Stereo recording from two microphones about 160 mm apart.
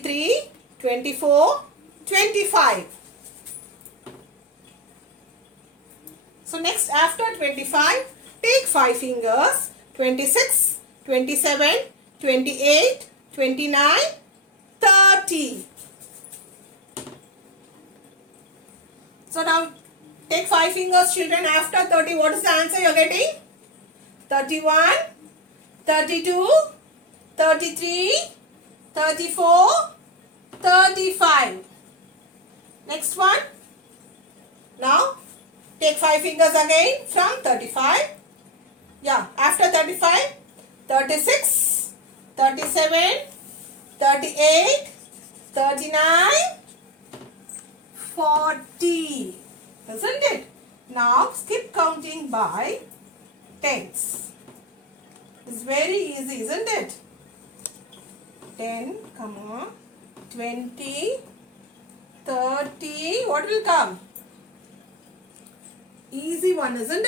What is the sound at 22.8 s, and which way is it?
A woman's voice, 60° right (ahead or behind).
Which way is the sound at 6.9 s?
50° right (ahead or behind).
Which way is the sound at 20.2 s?
35° right (ahead or behind).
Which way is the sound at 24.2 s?
55° right (ahead or behind).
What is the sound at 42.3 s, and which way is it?
A woman's voice, 35° right (ahead or behind).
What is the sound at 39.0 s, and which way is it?
A woman's voice, 45° right (ahead or behind).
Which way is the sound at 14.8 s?
40° right (ahead or behind).